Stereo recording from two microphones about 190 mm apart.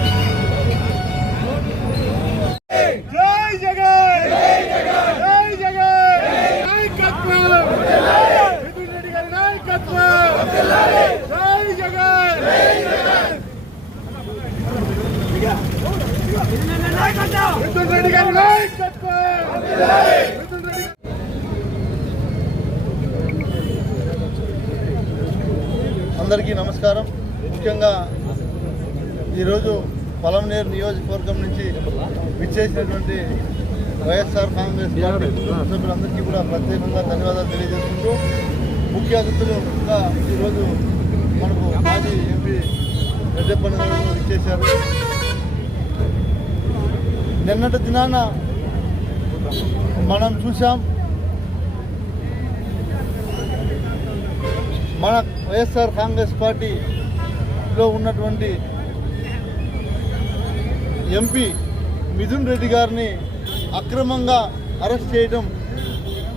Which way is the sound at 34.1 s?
5° right (ahead or behind).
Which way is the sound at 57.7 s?
5° right (ahead or behind).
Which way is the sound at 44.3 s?
10° right (ahead or behind).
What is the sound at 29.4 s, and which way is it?
Speech, 10° right (ahead or behind).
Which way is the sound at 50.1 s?
10° right (ahead or behind).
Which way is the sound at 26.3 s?
5° right (ahead or behind).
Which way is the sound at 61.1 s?
5° right (ahead or behind).